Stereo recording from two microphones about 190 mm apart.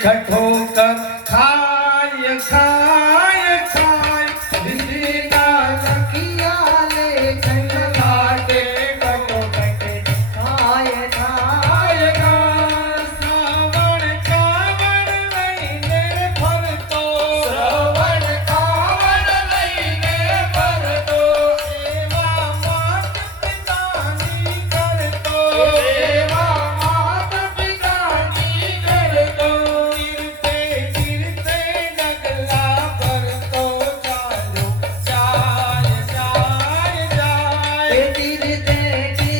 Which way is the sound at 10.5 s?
65° left (ahead or behind).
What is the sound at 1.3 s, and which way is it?
Music, 65° left (ahead or behind).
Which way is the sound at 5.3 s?
65° left (ahead or behind).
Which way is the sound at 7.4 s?
65° left (ahead or behind).